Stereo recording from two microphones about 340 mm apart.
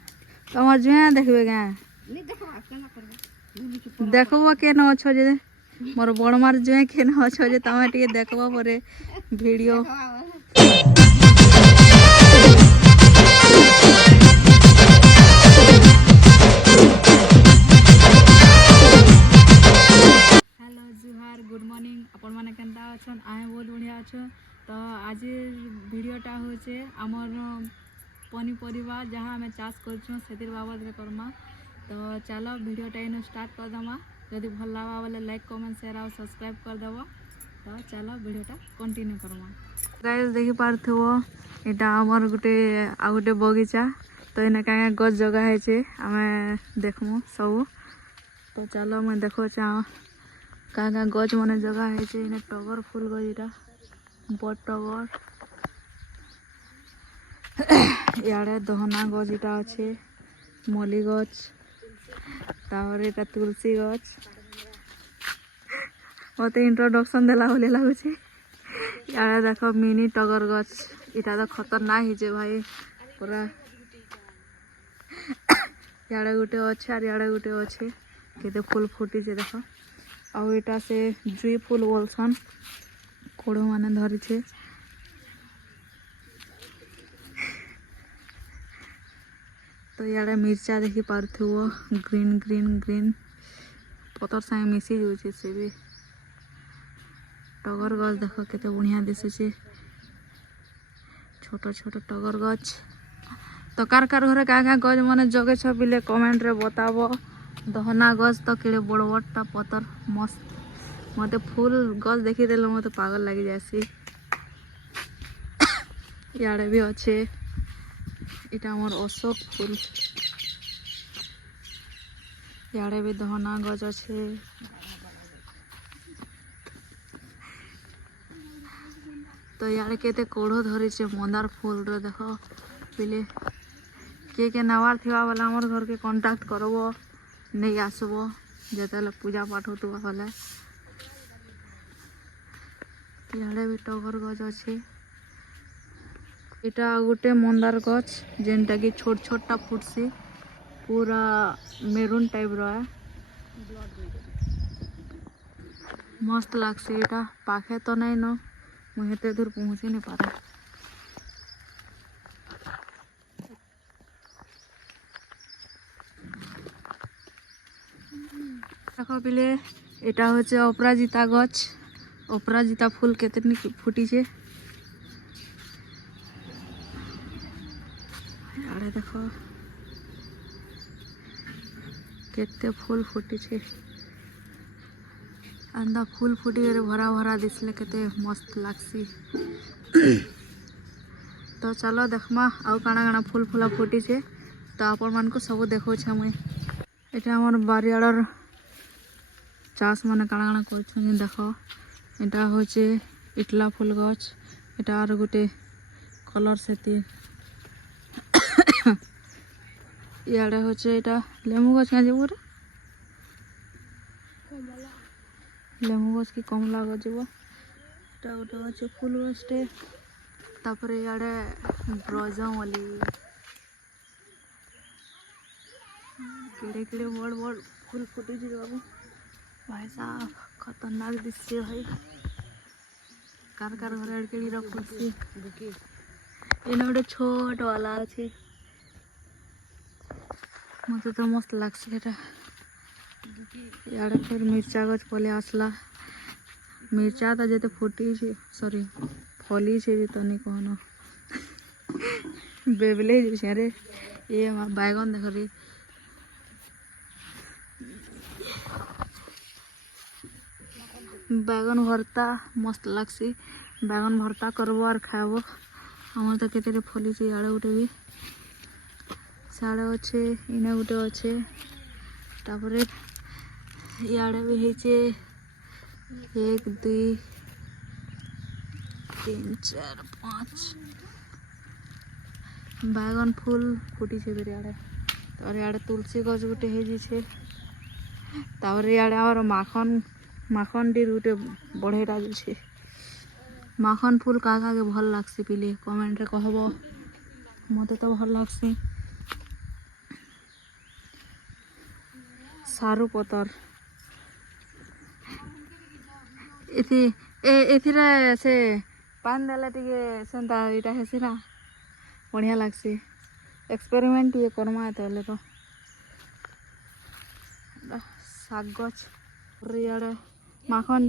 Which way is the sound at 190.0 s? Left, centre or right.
Centre.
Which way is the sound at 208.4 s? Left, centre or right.
Centre.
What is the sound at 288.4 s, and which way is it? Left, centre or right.
Speech, centre.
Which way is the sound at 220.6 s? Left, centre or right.
Right.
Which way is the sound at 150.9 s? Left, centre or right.
Centre.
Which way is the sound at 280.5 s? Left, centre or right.
Centre.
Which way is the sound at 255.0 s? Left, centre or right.
Right.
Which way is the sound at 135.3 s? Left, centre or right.
Right.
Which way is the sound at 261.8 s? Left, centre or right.
Centre.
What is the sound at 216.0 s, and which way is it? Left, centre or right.
Speech, right.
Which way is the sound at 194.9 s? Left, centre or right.
Right.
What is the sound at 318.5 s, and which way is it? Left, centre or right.
Speech, right.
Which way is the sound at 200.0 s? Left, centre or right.
Right.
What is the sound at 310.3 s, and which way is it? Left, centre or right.
Speech, right.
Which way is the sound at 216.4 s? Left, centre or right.
Right.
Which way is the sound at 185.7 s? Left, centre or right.
Right.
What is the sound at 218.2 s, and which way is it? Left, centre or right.
Speech, right.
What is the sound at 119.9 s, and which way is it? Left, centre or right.
Bird, left.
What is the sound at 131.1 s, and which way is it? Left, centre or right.
Speech, right.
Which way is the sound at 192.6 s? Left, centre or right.
Right.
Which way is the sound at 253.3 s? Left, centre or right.
Centre.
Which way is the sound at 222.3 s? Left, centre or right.
Right.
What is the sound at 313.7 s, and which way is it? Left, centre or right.
Speech, centre.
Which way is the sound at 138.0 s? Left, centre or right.
Right.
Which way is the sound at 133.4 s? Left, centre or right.
Right.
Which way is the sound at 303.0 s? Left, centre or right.
Right.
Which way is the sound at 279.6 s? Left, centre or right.
Centre.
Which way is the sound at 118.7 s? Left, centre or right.
Right.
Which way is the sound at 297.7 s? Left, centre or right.
Right.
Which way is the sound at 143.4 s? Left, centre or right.
Right.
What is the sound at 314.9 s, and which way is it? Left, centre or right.
Speech, right.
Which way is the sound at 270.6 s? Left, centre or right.
Centre.